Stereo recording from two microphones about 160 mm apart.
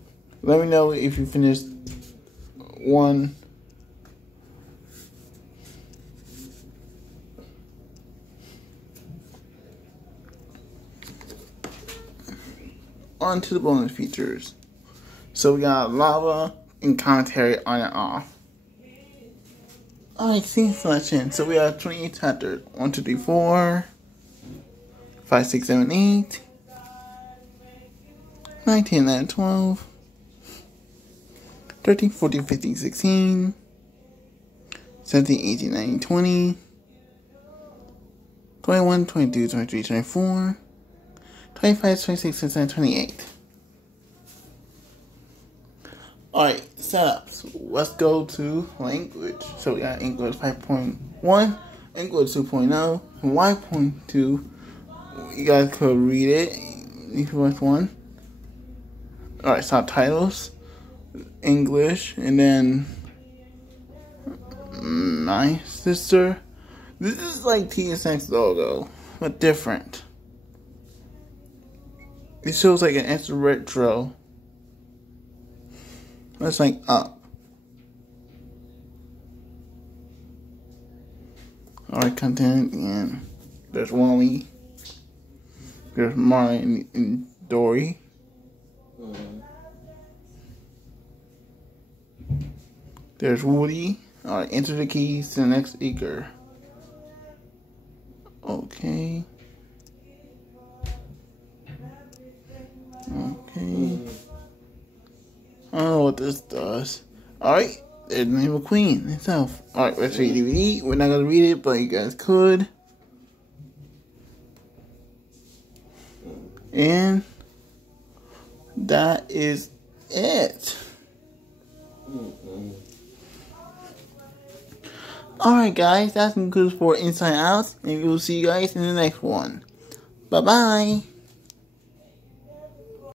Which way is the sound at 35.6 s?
Centre (ahead or behind).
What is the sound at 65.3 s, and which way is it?
Speech, 10° right (ahead or behind).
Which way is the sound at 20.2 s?
35° right (ahead or behind).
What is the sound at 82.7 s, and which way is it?
Speech, 20° right (ahead or behind).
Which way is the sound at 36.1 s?
15° left (ahead or behind).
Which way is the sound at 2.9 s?
30° left (ahead or behind).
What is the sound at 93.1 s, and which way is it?
Speech, 5° right (ahead or behind).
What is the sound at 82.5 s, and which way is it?
Speech, 5° right (ahead or behind).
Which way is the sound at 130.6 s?
10° right (ahead or behind).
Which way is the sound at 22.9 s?
10° right (ahead or behind).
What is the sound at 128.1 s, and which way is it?
Speech, centre (ahead or behind).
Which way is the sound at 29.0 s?
5° right (ahead or behind).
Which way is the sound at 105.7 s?
Centre (ahead or behind).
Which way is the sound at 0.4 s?
25° left (ahead or behind).